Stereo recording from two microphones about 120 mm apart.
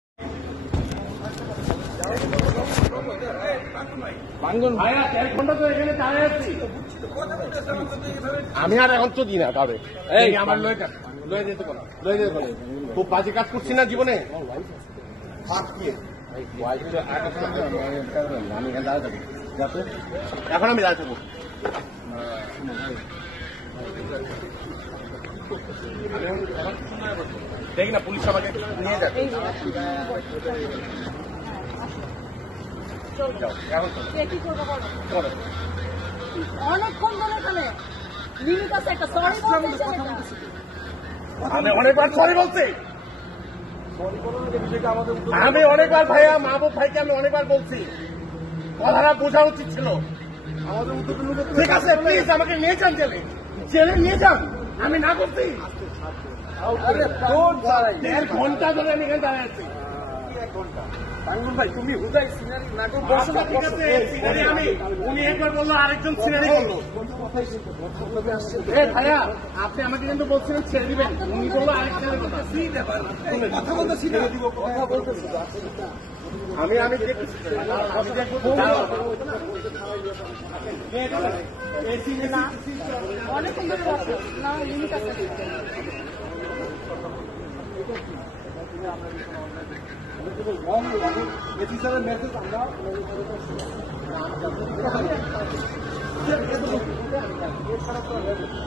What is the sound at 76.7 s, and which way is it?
A man's voice, 25° right (ahead or behind).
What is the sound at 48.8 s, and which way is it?
Speech, 20° right (ahead or behind).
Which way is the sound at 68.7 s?
20° right (ahead or behind).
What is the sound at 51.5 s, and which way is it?
Speech, 25° right (ahead or behind).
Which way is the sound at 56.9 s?
20° right (ahead or behind).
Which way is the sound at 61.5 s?
25° right (ahead or behind).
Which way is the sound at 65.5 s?
20° right (ahead or behind).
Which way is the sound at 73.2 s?
20° right (ahead or behind).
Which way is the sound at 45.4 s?
20° right (ahead or behind).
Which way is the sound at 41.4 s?
20° right (ahead or behind).